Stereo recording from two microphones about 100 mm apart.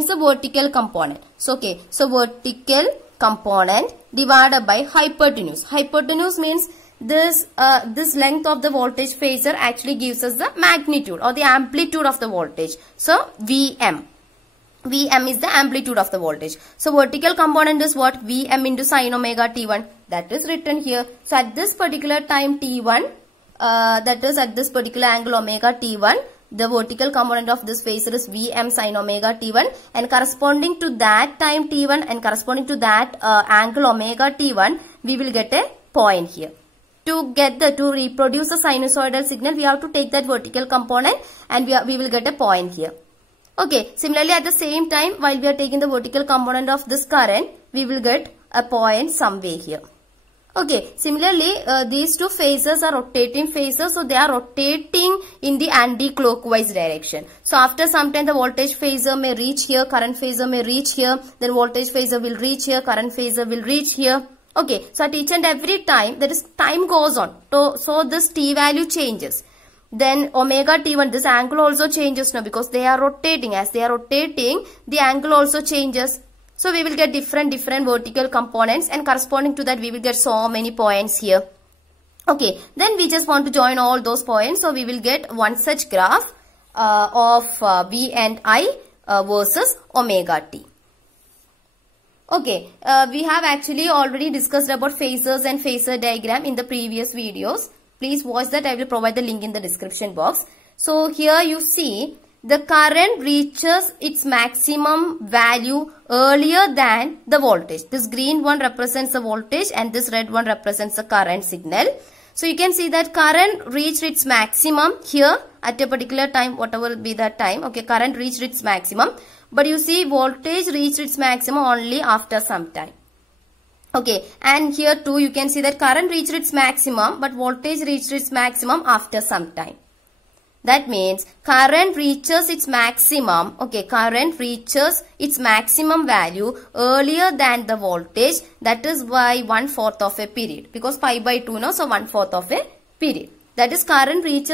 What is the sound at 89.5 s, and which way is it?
A woman's voice, centre (ahead or behind).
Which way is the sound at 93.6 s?
15° right (ahead or behind).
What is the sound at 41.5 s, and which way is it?
A woman's voice, 25° right (ahead or behind).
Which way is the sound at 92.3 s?
20° right (ahead or behind).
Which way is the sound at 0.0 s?
50° right (ahead or behind).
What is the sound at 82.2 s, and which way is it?
A woman's voice, 10° right (ahead or behind).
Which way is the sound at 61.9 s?
30° right (ahead or behind).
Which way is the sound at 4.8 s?
50° right (ahead or behind).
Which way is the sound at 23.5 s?
35° right (ahead or behind).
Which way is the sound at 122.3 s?
15° right (ahead or behind).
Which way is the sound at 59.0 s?
30° right (ahead or behind).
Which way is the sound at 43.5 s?
5° right (ahead or behind).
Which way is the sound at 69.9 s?
10° right (ahead or behind).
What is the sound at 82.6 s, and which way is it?
A woman's voice, 15° right (ahead or behind).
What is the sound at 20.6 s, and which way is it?
A woman's voice, 15° right (ahead or behind).